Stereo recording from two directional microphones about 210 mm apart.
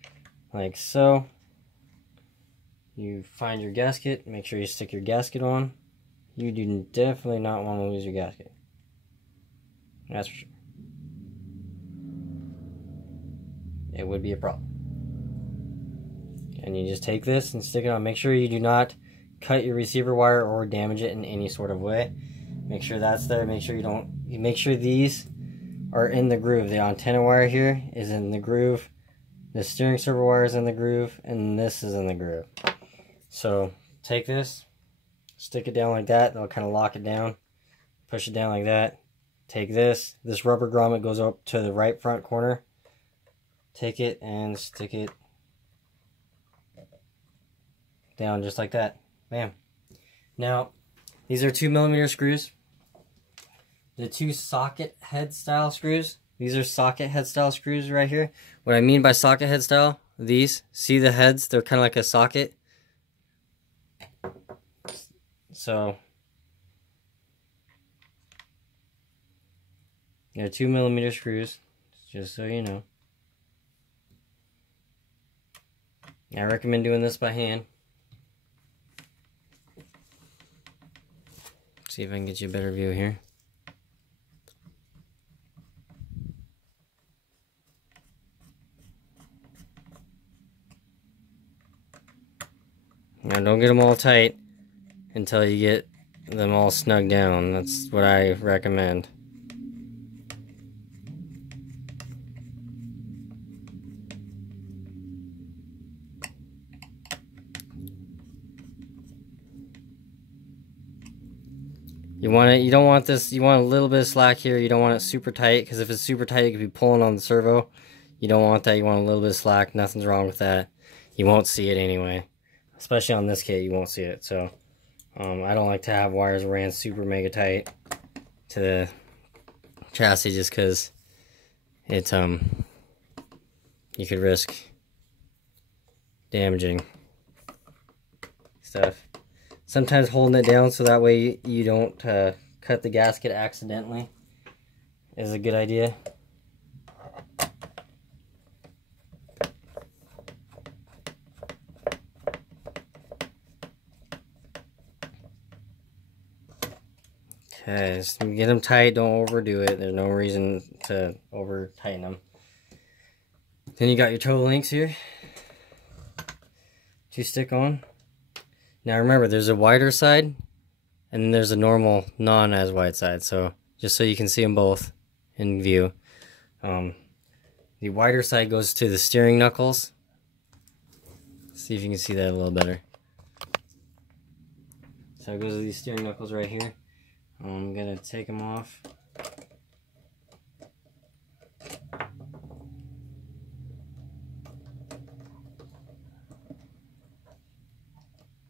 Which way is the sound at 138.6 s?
50° left (ahead or behind).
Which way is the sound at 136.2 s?
50° left (ahead or behind).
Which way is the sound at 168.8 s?
45° left (ahead or behind).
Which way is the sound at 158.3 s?
55° left (ahead or behind).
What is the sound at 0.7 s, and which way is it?
Speech, 30° left (ahead or behind).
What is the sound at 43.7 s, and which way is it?
Speech, 30° left (ahead or behind).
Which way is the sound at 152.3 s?
10° right (ahead or behind).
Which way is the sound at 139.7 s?
55° left (ahead or behind).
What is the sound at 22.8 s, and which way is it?
Speech, 25° left (ahead or behind).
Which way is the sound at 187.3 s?
40° left (ahead or behind).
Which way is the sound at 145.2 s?
30° left (ahead or behind).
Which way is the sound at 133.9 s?
55° left (ahead or behind).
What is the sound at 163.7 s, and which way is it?
Speech, 50° left (ahead or behind).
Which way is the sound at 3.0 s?
40° left (ahead or behind).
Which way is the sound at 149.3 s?
5° right (ahead or behind).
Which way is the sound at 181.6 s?
55° left (ahead or behind).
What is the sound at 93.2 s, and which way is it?
Speech, 60° left (ahead or behind).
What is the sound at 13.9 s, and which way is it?
Speech, 25° left (ahead or behind).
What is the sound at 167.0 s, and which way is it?
Speech, 45° left (ahead or behind).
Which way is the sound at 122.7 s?
35° left (ahead or behind).